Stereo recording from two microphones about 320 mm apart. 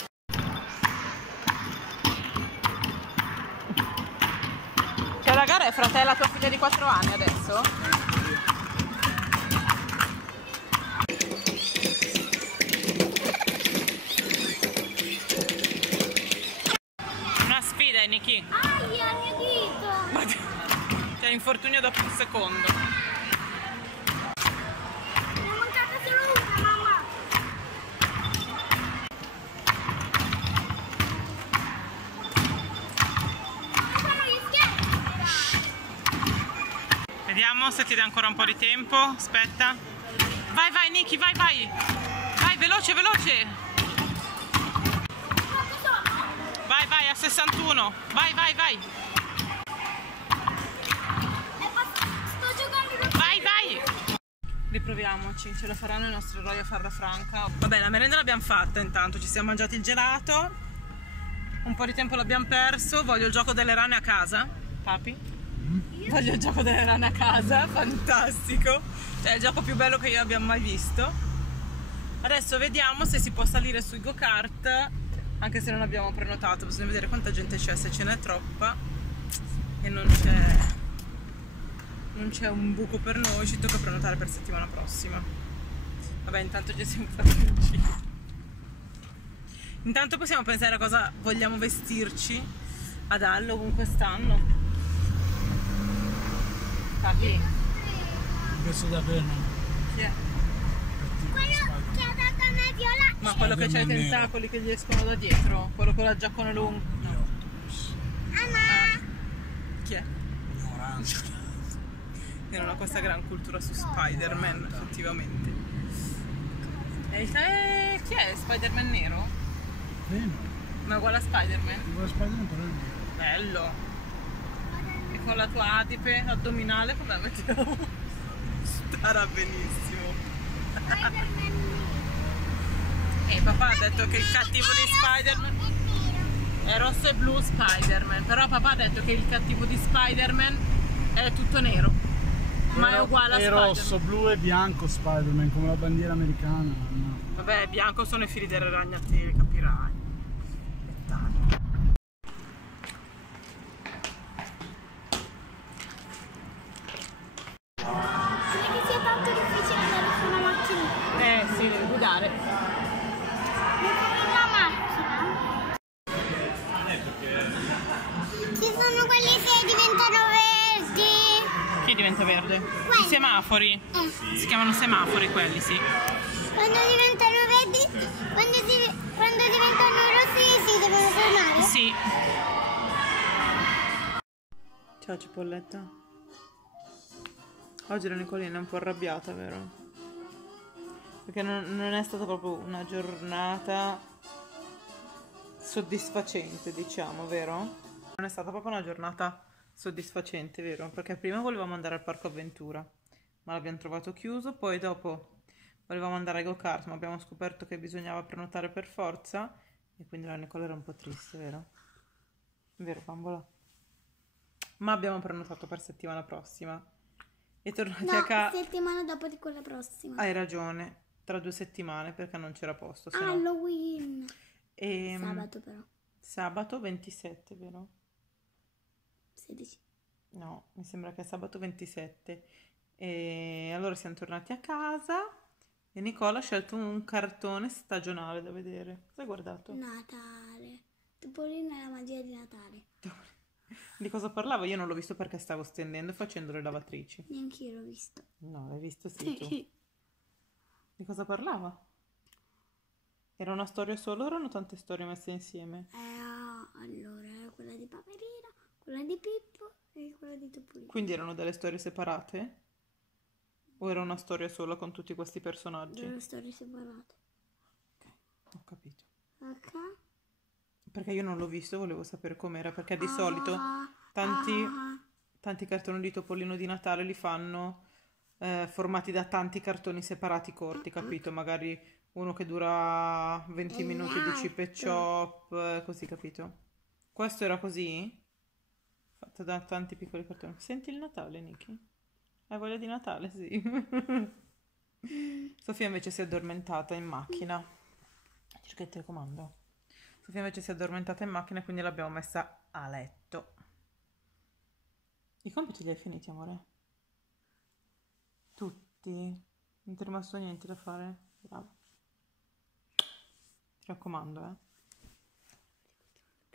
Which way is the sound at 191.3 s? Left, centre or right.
Centre.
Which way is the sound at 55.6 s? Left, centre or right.
Left.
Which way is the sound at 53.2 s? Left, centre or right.
Centre.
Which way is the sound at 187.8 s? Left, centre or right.
Centre.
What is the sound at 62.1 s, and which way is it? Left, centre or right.
Speech, left.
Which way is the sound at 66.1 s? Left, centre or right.
Left.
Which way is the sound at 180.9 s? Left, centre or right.
Left.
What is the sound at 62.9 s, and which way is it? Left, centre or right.
Speech, left.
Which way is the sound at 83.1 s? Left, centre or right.
Left.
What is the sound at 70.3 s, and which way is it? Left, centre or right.
Speech, left.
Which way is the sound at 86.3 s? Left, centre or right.
Left.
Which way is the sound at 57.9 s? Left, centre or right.
Left.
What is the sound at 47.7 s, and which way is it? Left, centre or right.
Speech, centre.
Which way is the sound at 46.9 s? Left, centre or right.
Centre.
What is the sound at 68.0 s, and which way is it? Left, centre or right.
Music, left.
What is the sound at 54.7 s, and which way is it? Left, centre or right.
Vehicle, left.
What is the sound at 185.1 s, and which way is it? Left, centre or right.
Speech, centre.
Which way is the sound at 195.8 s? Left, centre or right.
Centre.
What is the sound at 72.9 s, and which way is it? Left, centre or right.
Speech, left.